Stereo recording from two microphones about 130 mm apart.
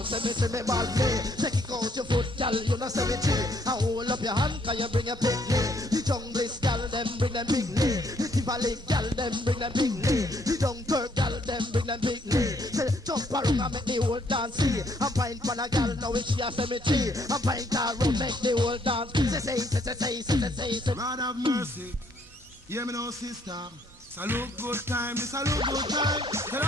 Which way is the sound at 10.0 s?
25° right (ahead or behind).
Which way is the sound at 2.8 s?
25° right (ahead or behind).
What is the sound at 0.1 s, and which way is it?
Music, 40° right (ahead or behind).